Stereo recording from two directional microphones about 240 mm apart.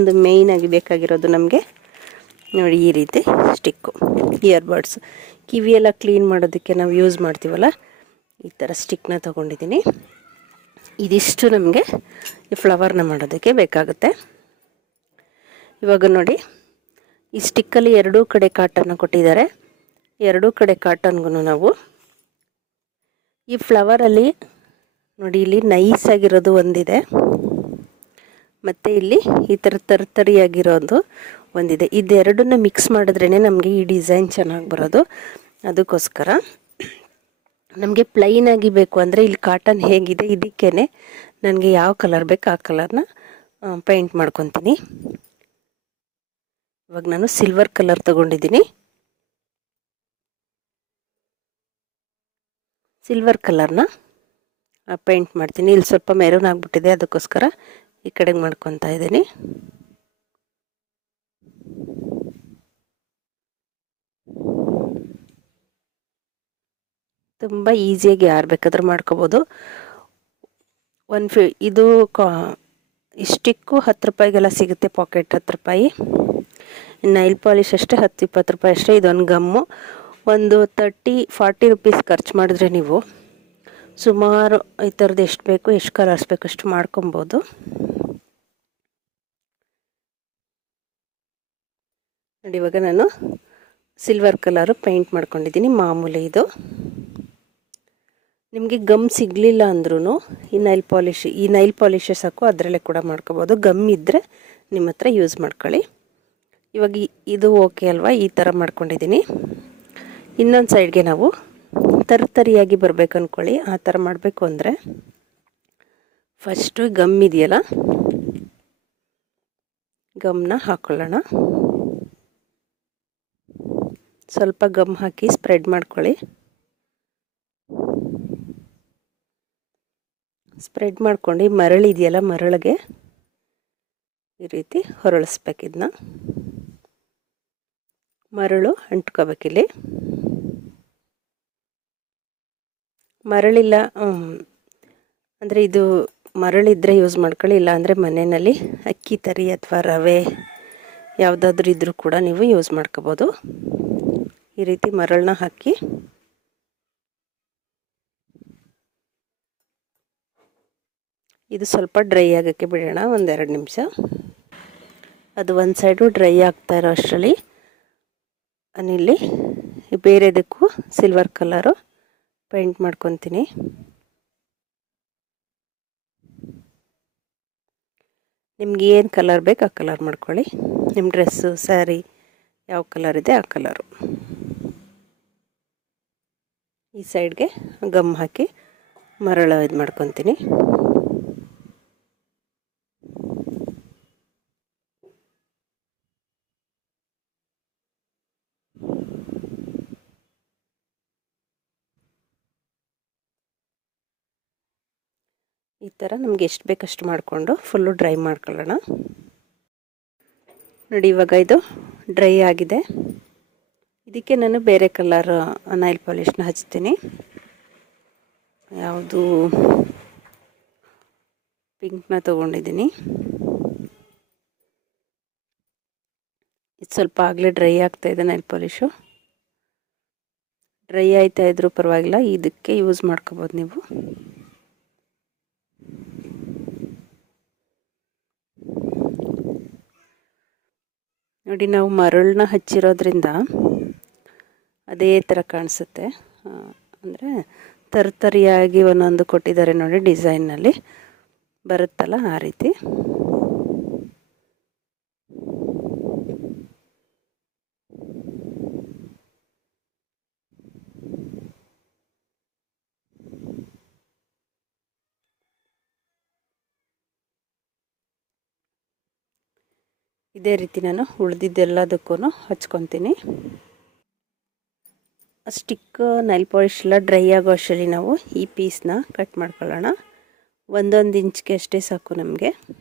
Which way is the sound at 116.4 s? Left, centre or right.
Right.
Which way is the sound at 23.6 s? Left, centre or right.
Right.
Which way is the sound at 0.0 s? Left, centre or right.
Right.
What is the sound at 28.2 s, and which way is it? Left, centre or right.
Speech, right.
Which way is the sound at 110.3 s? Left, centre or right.
Right.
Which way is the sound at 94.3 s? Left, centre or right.
Right.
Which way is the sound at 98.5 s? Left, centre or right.
Right.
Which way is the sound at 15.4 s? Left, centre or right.
Right.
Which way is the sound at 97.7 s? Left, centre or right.
Right.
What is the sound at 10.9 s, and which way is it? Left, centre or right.
Speech, right.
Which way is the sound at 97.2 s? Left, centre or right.
Right.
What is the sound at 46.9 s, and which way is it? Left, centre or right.
Speech, right.